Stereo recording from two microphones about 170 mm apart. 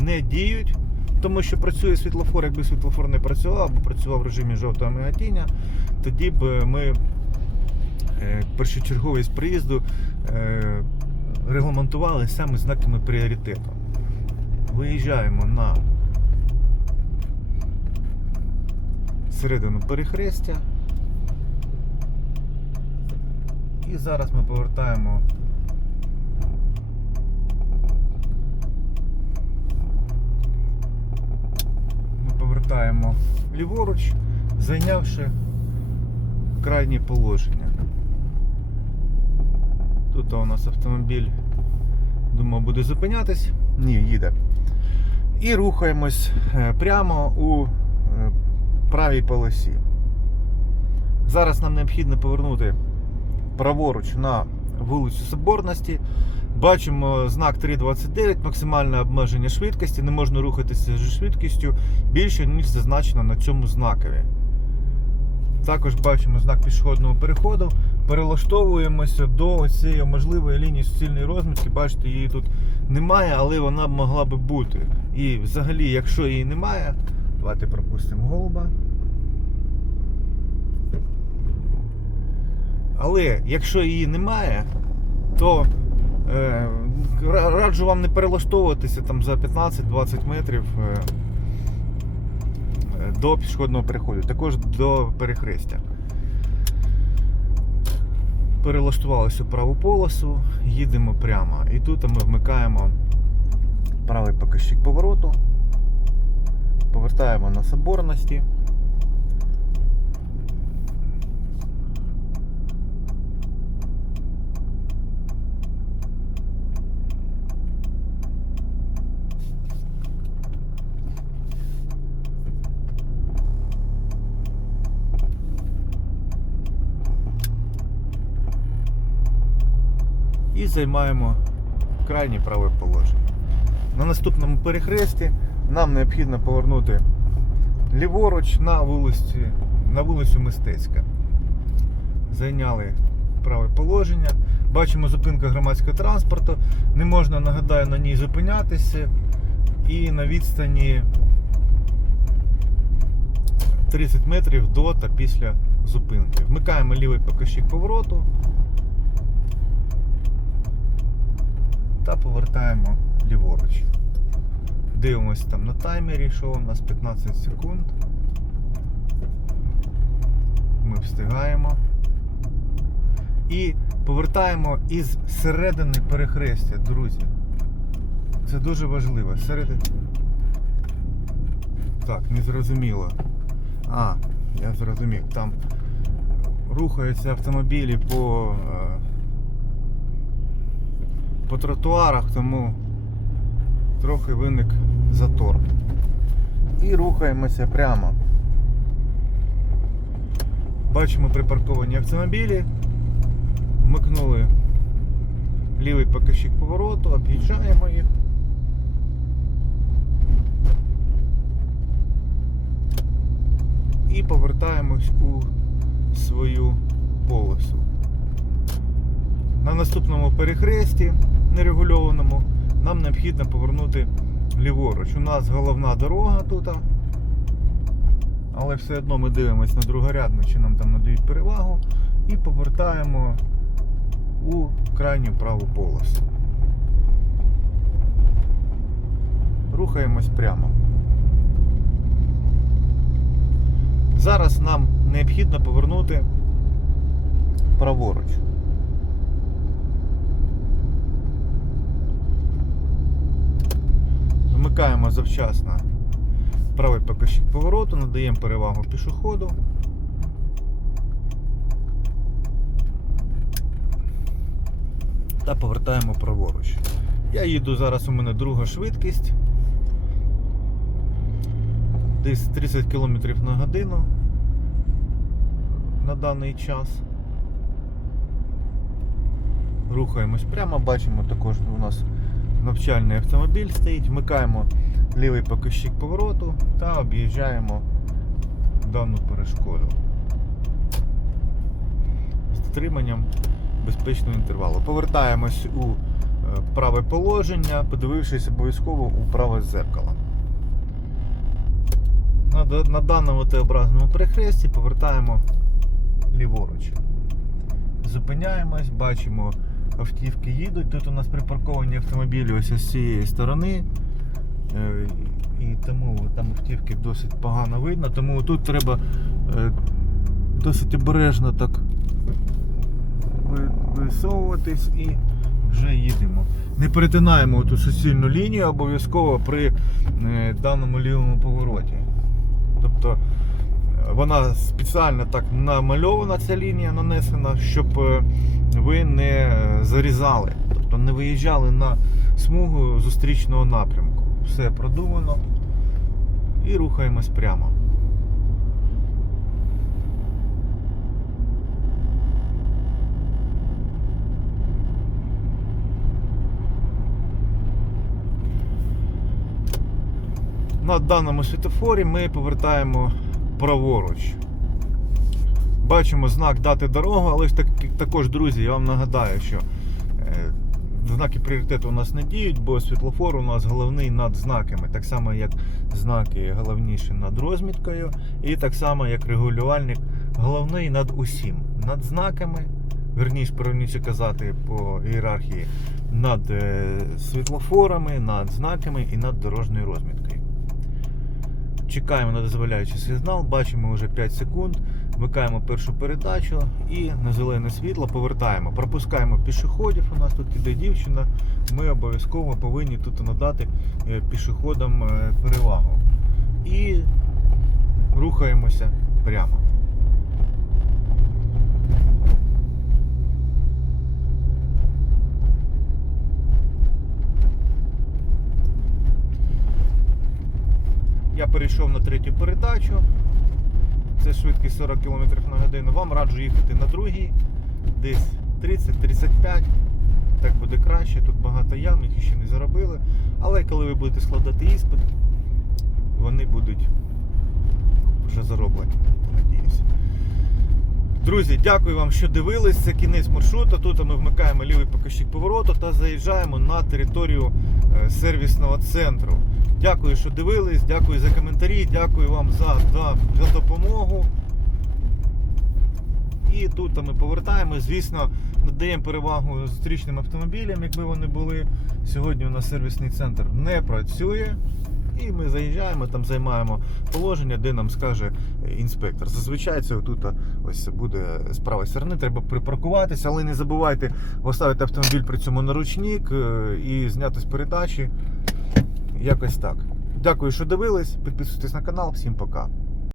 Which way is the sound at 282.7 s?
40° left (ahead or behind).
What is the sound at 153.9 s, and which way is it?
Speech, 40° left (ahead or behind).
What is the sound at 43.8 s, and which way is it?
Speech, 20° left (ahead or behind).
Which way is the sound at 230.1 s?
45° left (ahead or behind).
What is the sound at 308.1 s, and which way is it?
Speech, 50° left (ahead or behind).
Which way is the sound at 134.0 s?
45° left (ahead or behind).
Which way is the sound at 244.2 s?
40° left (ahead or behind).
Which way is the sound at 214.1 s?
40° left (ahead or behind).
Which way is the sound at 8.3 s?
55° left (ahead or behind).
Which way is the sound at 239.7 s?
40° left (ahead or behind).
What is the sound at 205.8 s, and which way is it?
Speech, 40° left (ahead or behind).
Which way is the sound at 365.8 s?
45° left (ahead or behind).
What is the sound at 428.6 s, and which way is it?
Speech, 45° left (ahead or behind).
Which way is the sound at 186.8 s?
55° left (ahead or behind).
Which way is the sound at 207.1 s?
45° left (ahead or behind).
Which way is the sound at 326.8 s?
45° left (ahead or behind).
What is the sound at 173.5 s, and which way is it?
Speech, 45° left (ahead or behind).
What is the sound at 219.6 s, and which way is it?
Speech, 45° left (ahead or behind).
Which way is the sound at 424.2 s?
45° left (ahead or behind).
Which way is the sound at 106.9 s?
20° left (ahead or behind).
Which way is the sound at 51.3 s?
35° left (ahead or behind).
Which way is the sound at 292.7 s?
40° left (ahead or behind).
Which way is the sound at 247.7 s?
20° left (ahead or behind).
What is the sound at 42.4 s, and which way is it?
Speech, 45° left (ahead or behind).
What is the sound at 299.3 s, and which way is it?
Speech, 20° left (ahead or behind).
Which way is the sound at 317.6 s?
60° left (ahead or behind).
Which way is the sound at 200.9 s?
45° left (ahead or behind).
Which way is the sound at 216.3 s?
40° left (ahead or behind).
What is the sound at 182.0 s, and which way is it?
Speech, 45° left (ahead or behind).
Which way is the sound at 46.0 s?
30° left (ahead or behind).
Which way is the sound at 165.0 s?
50° left (ahead or behind).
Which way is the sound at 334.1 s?
40° left (ahead or behind).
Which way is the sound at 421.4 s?
45° left (ahead or behind).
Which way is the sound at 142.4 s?
45° left (ahead or behind).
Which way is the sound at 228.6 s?
45° left (ahead or behind).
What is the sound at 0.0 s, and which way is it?
Speech, 45° left (ahead or behind).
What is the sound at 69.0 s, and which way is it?
Speech, 30° left (ahead or behind).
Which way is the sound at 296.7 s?
35° left (ahead or behind).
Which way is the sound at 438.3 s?
45° left (ahead or behind).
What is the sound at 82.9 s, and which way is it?
Speech, 40° left (ahead or behind).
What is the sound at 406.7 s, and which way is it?
Speech, 40° left (ahead or behind).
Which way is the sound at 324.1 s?
5° right (ahead or behind).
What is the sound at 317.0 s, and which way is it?
Speech, 35° left (ahead or behind).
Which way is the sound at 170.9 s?
45° left (ahead or behind).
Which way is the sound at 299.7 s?
35° left (ahead or behind).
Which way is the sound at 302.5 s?
40° left (ahead or behind).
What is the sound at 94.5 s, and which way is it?
Speech, 45° left (ahead or behind).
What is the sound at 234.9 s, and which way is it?
Speech, 45° left (ahead or behind).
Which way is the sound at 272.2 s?
40° left (ahead or behind).